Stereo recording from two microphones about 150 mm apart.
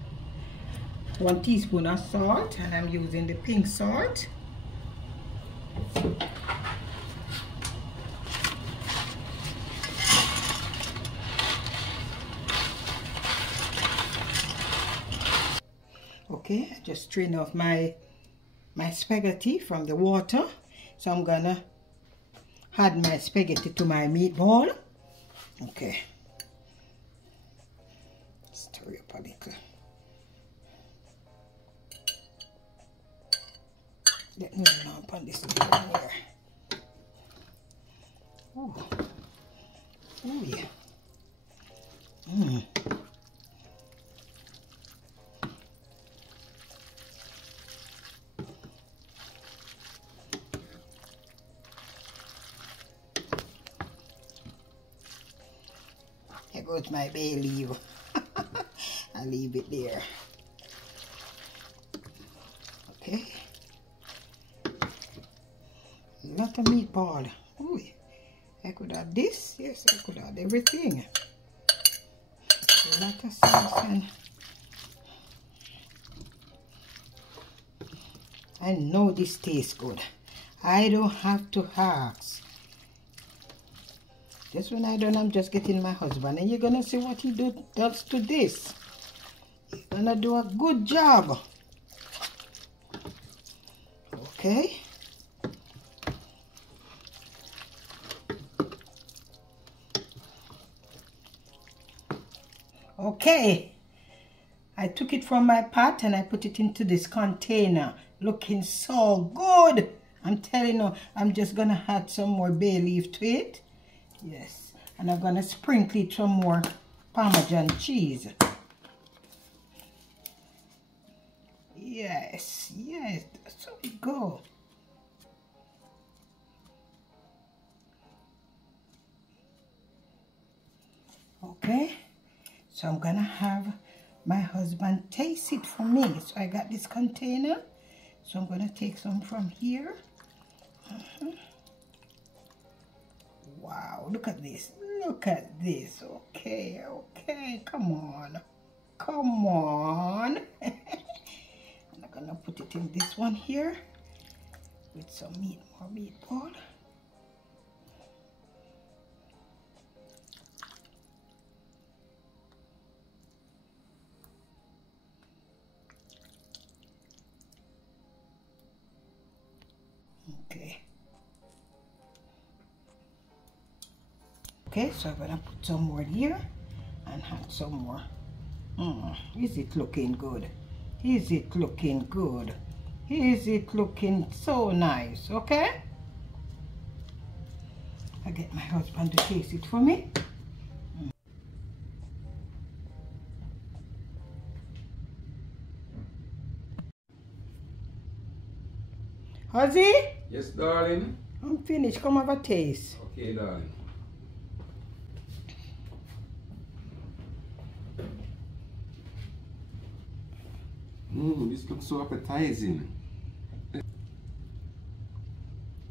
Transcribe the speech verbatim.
One teaspoon of salt, and I'm using the pink salt. Okay, I just strain off my my spaghetti from the water. So I'm gonna add my spaghetti to my meatball. Okay. Stir up a little. Let me lamp on this down here. Oh, oh yeah. Mm. Here goes my bay leaf. I'll leave it there. Okay. Lot of meatball. Ooh, I could add this. Yes, I could add everything. A lot of sauce and I know this tastes good. I don't have to ask. Just when I done, I'm just getting my husband, and you're gonna see what he do, does to this. He's gonna do a good job. Okay. Okay, I took it from my pot and I put it into this container. Looking so good. I'm telling you, I'm just going to add some more bay leaf to it. Yes, and I'm going to sprinkle it some more Parmesan cheese. Yes, yes, that's how we go. Okay. So I'm gonna have my husband taste it for me. So I got this container. So I'm gonna take some from here. Uh-huh. Wow, look at this. Look at this. Okay, okay, come on. Come on. I'm gonna put it in this one here with some meat, more meatball. Okay. Okay, so I'm gonna put some more here and add some more. Mm, is it looking good? Is it looking good? Is it looking so nice? Okay. I get my husband to taste it for me. Ozzy? Yes, darling? I'm finished. Come have a taste. Okay, darling. Mmm, this looks so appetizing.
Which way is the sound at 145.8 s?
5° left (ahead or behind).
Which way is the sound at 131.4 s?
10° left (ahead or behind).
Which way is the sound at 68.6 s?
85° left.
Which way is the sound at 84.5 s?
60° left (ahead or behind).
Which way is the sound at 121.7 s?
Centre (ahead or behind).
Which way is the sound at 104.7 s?
5° right (ahead or behind).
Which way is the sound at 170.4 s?
5° right (ahead or behind).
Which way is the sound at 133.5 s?
Centre (ahead or behind).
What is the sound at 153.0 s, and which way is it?
Drip, 10° right (ahead or behind).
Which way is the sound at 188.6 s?
10° left (ahead or behind).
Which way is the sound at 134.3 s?
15° right (ahead or behind).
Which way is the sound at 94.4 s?
65° left (ahead or behind).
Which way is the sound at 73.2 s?
90° left.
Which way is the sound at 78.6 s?
60° left (ahead or behind).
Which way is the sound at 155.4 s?
5° right (ahead or behind).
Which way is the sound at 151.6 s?
5° right (ahead or behind).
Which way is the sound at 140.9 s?
5° right (ahead or behind).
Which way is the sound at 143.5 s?
5° right (ahead or behind).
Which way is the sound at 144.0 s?
5° right (ahead or behind).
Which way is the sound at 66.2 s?
70° left (ahead or behind).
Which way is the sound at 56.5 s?
60° left (ahead or behind).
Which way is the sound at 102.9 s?
5° left (ahead or behind).